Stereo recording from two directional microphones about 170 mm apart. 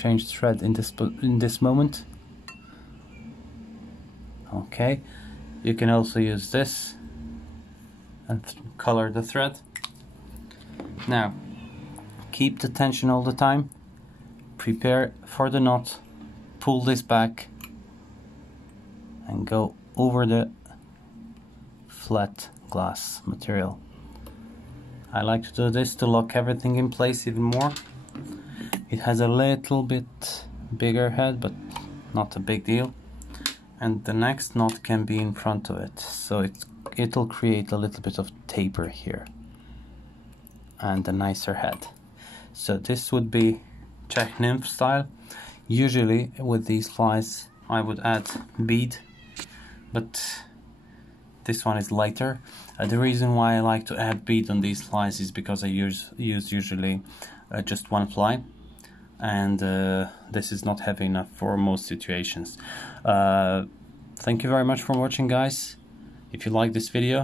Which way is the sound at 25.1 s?
10° left (ahead or behind).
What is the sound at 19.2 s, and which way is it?
Speech, 15° left (ahead or behind).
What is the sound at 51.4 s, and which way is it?
Speech, 10° left (ahead or behind).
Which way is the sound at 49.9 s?
Centre (ahead or behind).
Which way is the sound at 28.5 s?
15° left (ahead or behind).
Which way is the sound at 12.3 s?
15° left (ahead or behind).